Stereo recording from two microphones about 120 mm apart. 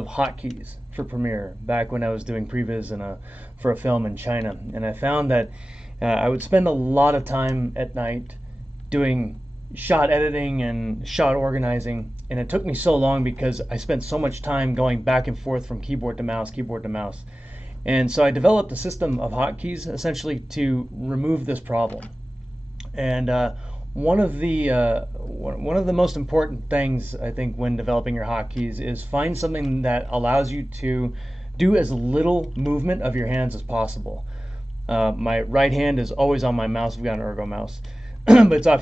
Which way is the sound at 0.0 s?
10° right (ahead or behind).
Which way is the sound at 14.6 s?
5° right (ahead or behind).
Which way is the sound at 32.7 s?
15° right (ahead or behind).